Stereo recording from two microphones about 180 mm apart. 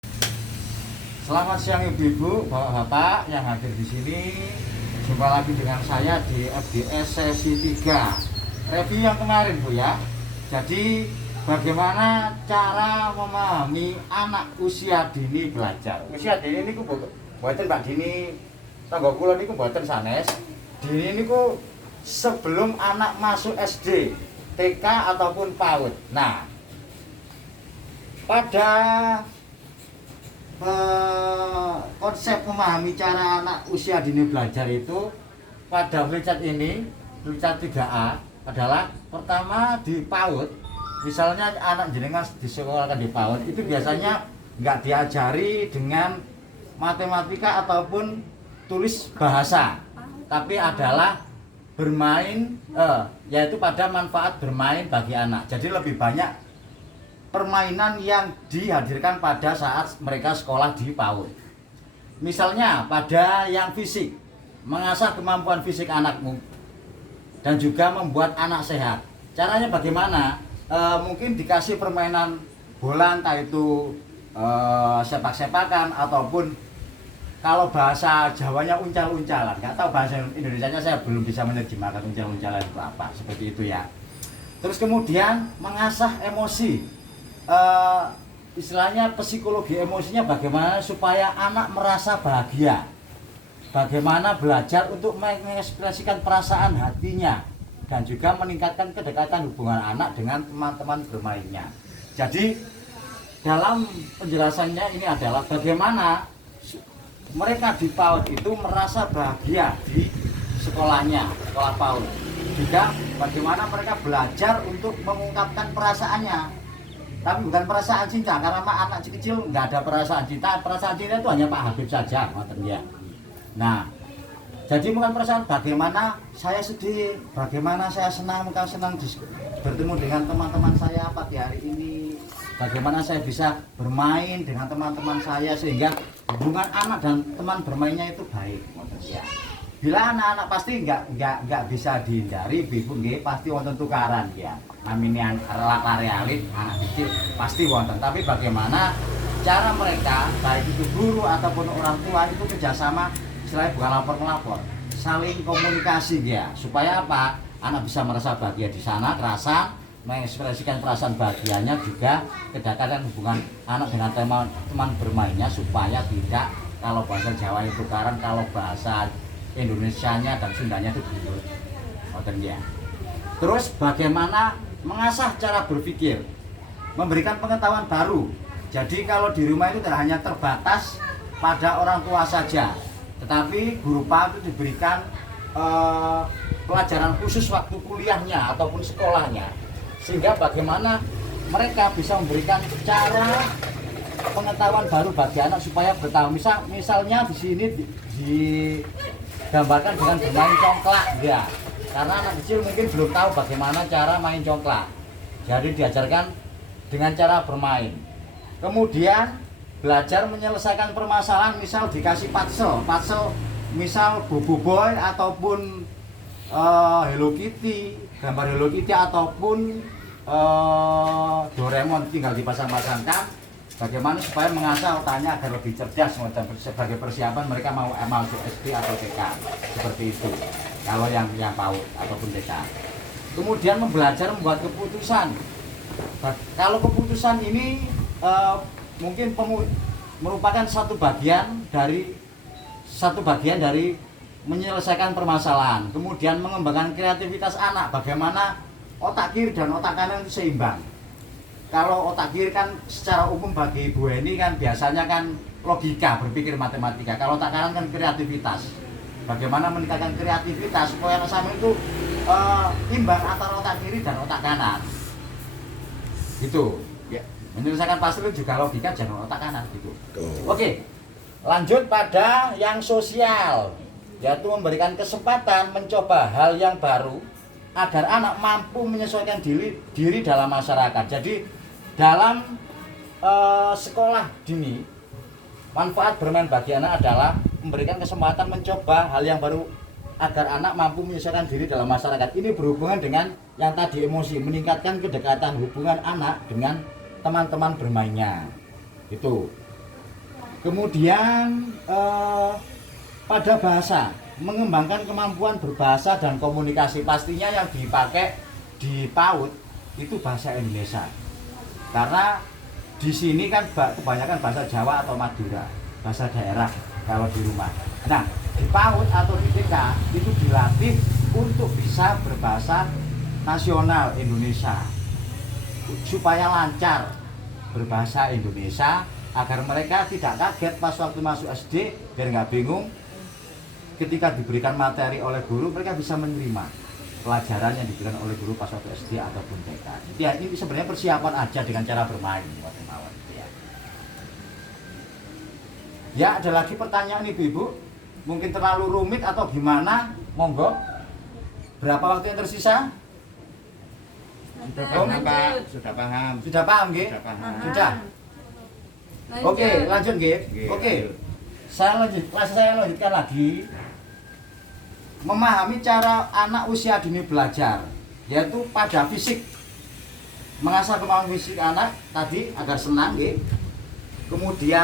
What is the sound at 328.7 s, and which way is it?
Speech, 25° right (ahead or behind).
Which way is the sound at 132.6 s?
25° right (ahead or behind).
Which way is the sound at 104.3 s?
25° right (ahead or behind).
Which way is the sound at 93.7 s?
25° right (ahead or behind).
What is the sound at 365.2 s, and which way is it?
Speech, 25° right (ahead or behind).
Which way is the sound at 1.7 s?
25° right (ahead or behind).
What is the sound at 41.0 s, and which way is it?
A woman's voice, 20° right (ahead or behind).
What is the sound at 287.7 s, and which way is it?
A man's voice, 40° right (ahead or behind).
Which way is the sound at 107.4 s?
20° right (ahead or behind).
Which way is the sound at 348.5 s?
25° right (ahead or behind).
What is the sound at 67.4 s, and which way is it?
A man's voice, 25° right (ahead or behind).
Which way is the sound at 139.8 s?
20° right (ahead or behind).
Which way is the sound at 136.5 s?
25° right (ahead or behind).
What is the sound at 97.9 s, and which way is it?
Speech, 25° right (ahead or behind).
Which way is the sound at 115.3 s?
20° right (ahead or behind).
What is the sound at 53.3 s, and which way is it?
A man's voice, 25° right (ahead or behind).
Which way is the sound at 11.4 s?
25° right (ahead or behind).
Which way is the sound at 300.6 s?
35° right (ahead or behind).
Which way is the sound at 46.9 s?
20° right (ahead or behind).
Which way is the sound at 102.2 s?
20° right (ahead or behind).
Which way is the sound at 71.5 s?
20° right (ahead or behind).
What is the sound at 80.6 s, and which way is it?
Speech, 20° right (ahead or behind).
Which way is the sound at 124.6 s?
25° right (ahead or behind).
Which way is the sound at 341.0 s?
25° right (ahead or behind).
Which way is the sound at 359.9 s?
25° right (ahead or behind).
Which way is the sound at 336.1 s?
20° right (ahead or behind).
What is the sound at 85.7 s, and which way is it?
Speech, 20° right (ahead or behind).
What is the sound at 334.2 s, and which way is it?
Speech, 25° right (ahead or behind).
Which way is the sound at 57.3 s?
20° right (ahead or behind).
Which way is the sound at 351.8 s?
30° right (ahead or behind).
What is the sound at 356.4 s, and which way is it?
Speech, 25° right (ahead or behind).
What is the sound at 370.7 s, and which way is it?
Speech, 25° right (ahead or behind).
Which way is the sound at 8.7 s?
25° right (ahead or behind).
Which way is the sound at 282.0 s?
30° right (ahead or behind).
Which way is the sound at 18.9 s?
15° right (ahead or behind).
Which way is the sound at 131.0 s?
20° right (ahead or behind).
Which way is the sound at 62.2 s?
25° right (ahead or behind).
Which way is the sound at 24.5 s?
15° right (ahead or behind).